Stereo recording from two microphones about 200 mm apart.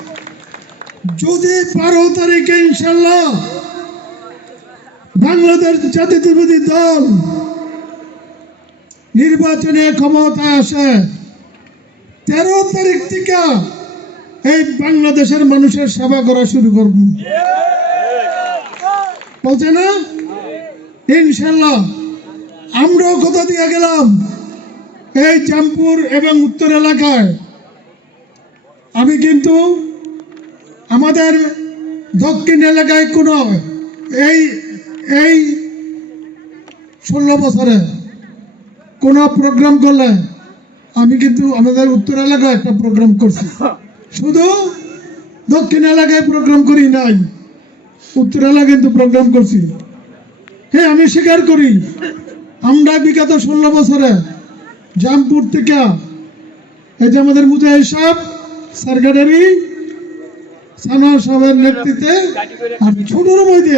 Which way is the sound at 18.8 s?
45° right (ahead or behind).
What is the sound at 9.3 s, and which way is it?
A man's voice, 50° right (ahead or behind).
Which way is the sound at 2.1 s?
45° right (ahead or behind).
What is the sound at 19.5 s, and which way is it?
A man's voice, 55° right (ahead or behind).